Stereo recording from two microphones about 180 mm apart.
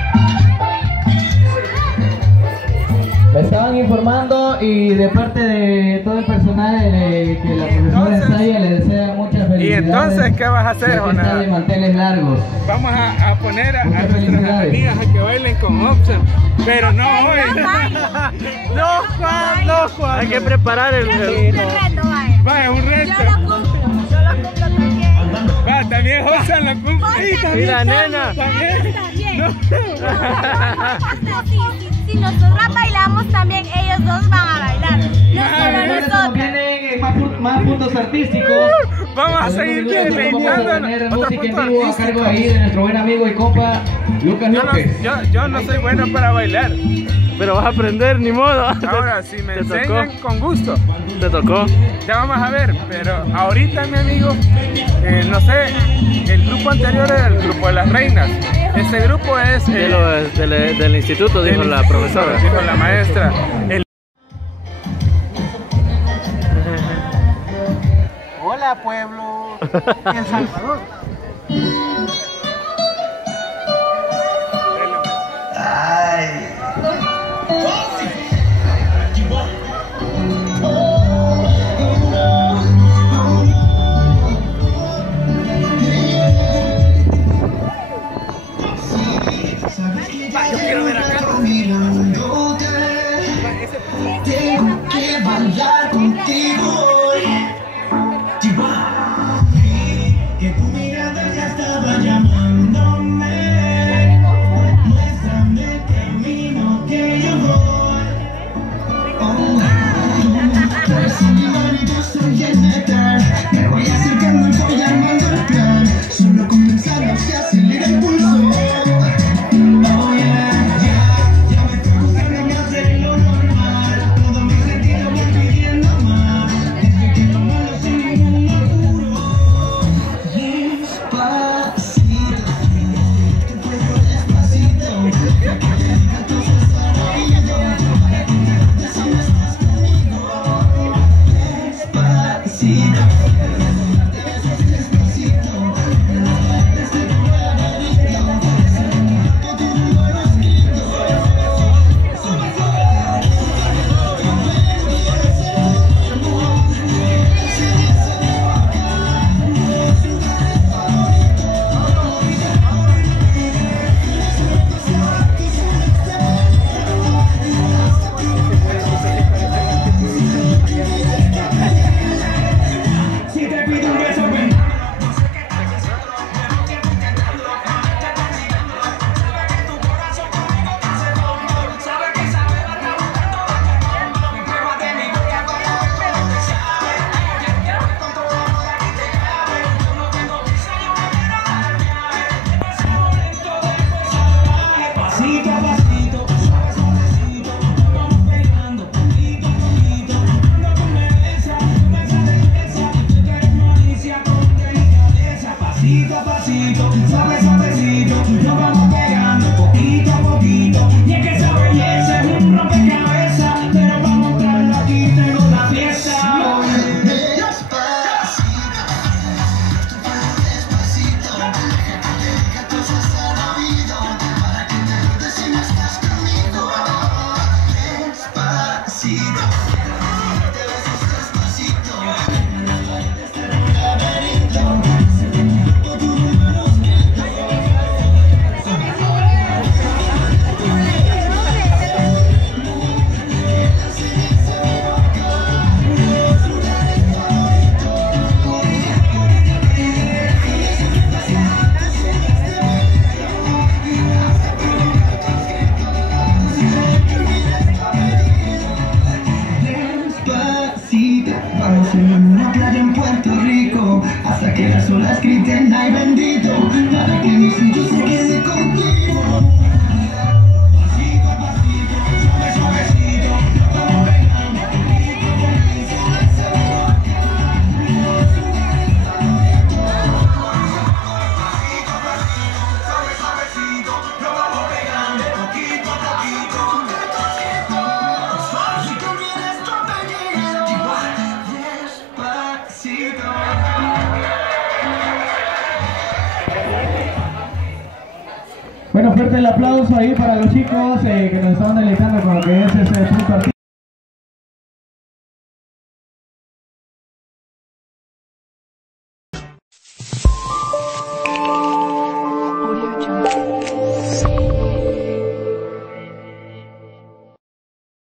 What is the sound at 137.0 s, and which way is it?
Music, 45° right (ahead or behind).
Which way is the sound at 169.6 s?
45° right (ahead or behind).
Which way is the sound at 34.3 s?
Centre (ahead or behind).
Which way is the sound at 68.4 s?
Centre (ahead or behind).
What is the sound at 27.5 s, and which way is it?
Speech, 15° left (ahead or behind).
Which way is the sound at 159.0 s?
40° right (ahead or behind).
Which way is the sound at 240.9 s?
45° right (ahead or behind).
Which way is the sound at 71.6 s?
45° left (ahead or behind).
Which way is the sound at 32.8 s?
10° left (ahead or behind).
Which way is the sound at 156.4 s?
40° right (ahead or behind).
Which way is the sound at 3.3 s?
45° right (ahead or behind).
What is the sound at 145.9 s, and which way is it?
Music, 40° right (ahead or behind).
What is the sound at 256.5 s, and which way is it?
Music, 50° right (ahead or behind).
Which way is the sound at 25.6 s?
65° left (ahead or behind).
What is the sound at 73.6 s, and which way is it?
Music, 15° left (ahead or behind).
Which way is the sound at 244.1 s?
45° right (ahead or behind).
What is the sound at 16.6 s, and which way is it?
Speech, 60° left (ahead or behind).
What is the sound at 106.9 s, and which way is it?
Music, 45° right (ahead or behind).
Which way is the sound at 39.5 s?
Centre (ahead or behind).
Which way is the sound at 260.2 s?
45° right (ahead or behind).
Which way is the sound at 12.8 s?
60° left (ahead or behind).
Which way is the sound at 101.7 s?
45° right (ahead or behind).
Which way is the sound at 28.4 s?
45° left (ahead or behind).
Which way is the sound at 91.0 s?
45° right (ahead or behind).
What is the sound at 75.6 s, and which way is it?
Music, 15° right (ahead or behind).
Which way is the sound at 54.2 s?
55° left (ahead or behind).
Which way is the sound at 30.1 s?
20° left (ahead or behind).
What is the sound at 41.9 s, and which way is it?
A man's voice, 55° left (ahead or behind).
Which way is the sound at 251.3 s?
50° right (ahead or behind).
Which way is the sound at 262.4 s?
45° right (ahead or behind).